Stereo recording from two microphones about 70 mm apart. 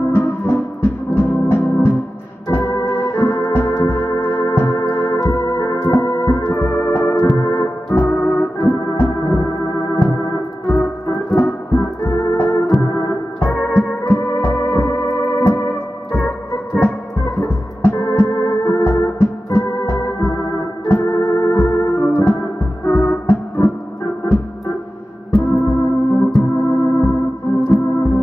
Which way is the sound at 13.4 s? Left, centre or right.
Left.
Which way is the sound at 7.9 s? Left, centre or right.
Left.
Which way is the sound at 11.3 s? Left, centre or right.
Left.